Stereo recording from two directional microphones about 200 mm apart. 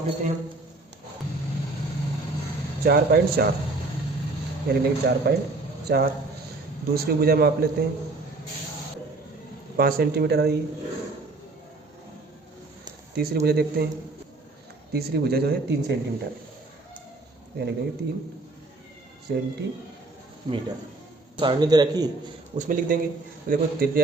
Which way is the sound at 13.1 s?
50° right (ahead or behind).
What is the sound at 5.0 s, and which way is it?
A man's voice, 55° right (ahead or behind).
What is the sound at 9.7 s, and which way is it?
Speech, 50° right (ahead or behind).